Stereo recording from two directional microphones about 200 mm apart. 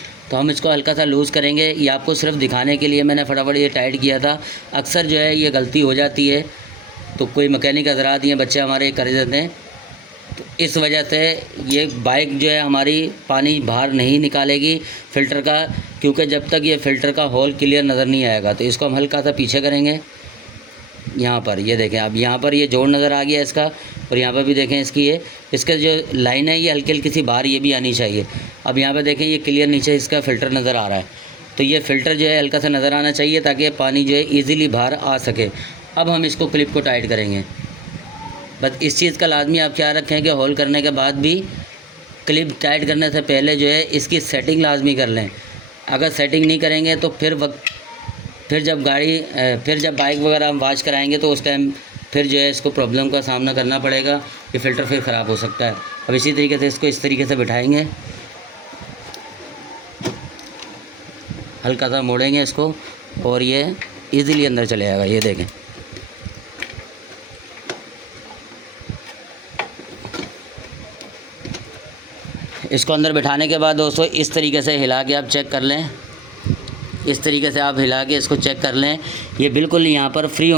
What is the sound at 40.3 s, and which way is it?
A man's voice, 55° right (ahead or behind).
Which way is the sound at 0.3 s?
55° right (ahead or behind).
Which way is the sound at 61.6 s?
60° right (ahead or behind).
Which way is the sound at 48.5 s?
50° right (ahead or behind).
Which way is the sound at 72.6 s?
55° right (ahead or behind).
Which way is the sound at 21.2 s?
50° right (ahead or behind).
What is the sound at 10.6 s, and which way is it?
Speech, 55° right (ahead or behind).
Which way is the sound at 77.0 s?
25° right (ahead or behind).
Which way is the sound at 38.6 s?
55° right (ahead or behind).